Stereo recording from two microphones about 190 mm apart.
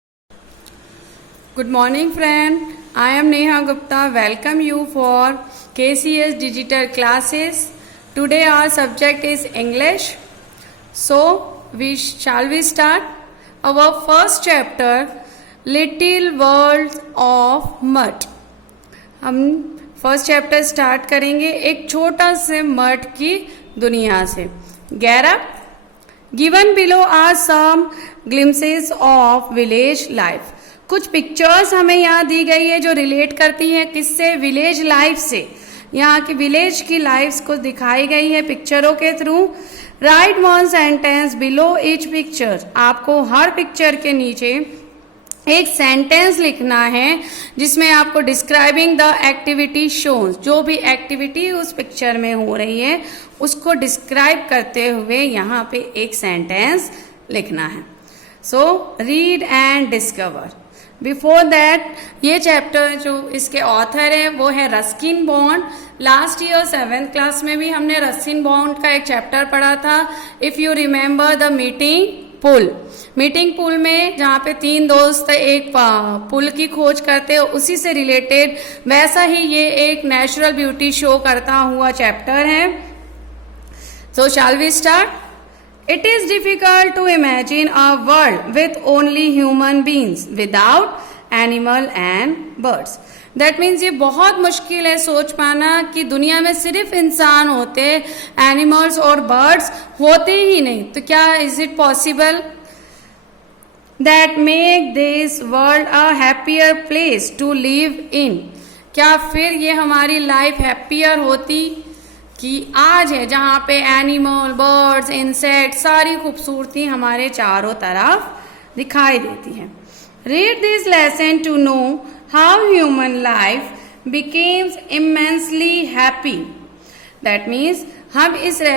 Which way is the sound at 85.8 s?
55° right (ahead or behind).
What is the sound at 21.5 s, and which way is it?
A woman's voice, 60° right (ahead or behind).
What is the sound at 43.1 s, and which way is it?
A woman's voice, 55° right (ahead or behind).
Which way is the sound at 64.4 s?
65° right (ahead or behind).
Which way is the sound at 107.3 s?
55° right (ahead or behind).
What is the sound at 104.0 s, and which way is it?
A woman's voice, 50° right (ahead or behind).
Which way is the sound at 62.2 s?
65° right (ahead or behind).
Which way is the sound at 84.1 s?
65° right (ahead or behind).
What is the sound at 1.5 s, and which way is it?
A woman's voice, 65° right (ahead or behind).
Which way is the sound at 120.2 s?
45° right (ahead or behind).